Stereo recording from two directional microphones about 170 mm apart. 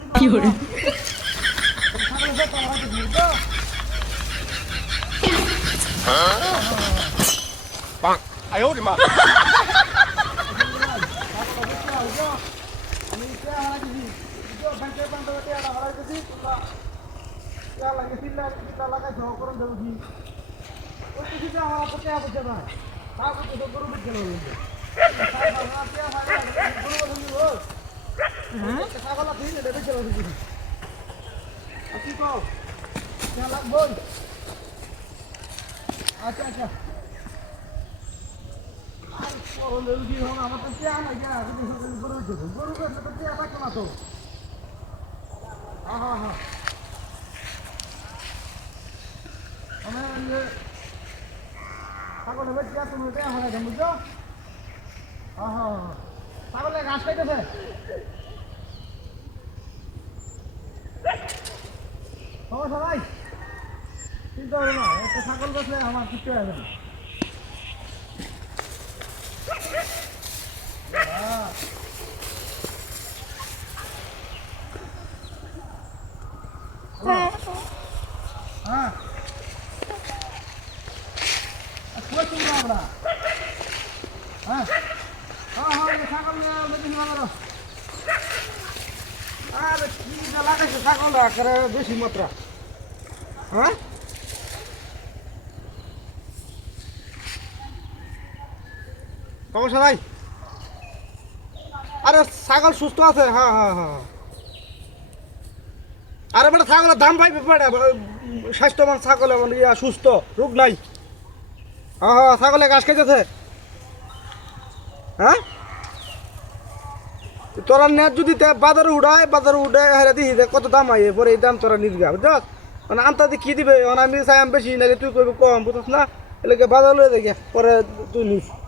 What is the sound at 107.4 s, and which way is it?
A man's voice, 45° right (ahead or behind).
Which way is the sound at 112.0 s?
40° right (ahead or behind).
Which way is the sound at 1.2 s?
Centre (ahead or behind).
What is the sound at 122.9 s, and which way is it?
A man's voice, 45° right (ahead or behind).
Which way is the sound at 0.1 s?
Centre (ahead or behind).